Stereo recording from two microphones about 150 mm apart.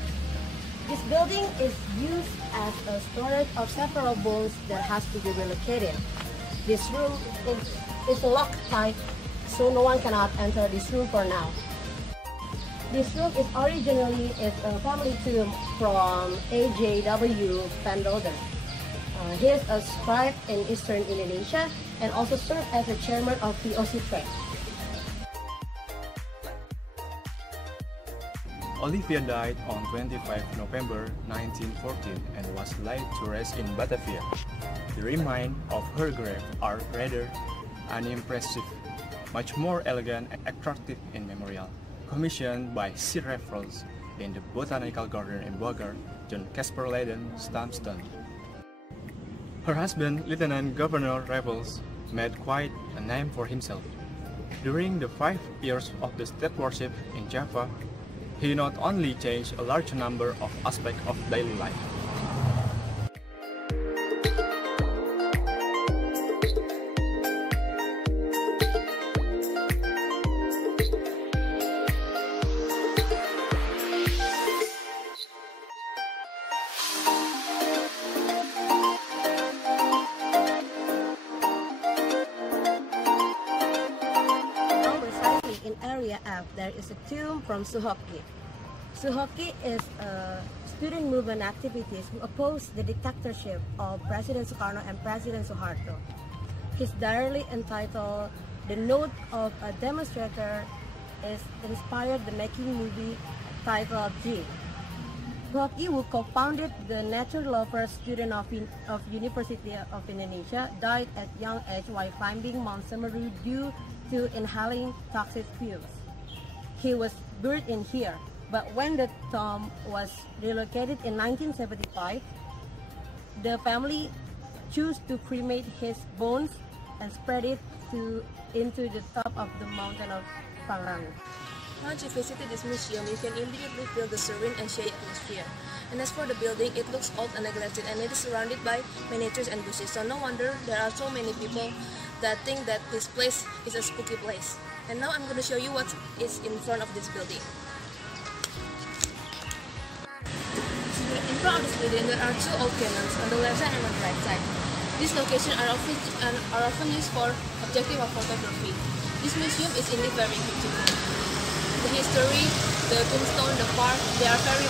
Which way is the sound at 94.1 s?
15° right (ahead or behind).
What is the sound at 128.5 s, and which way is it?
Speech, 10° right (ahead or behind).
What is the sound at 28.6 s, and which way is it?
Speech, centre (ahead or behind).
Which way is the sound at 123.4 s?
15° right (ahead or behind).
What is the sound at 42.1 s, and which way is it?
Speech, centre (ahead or behind).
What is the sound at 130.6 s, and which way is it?
Speech, 5° right (ahead or behind).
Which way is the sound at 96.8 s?
10° right (ahead or behind).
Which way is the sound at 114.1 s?
15° right (ahead or behind).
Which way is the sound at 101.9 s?
15° right (ahead or behind).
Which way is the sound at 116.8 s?
15° right (ahead or behind).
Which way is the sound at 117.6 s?
15° right (ahead or behind).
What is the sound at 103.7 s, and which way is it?
Speech, 10° right (ahead or behind).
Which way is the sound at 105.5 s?
15° right (ahead or behind).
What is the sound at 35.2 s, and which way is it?
Speech, 10° left (ahead or behind).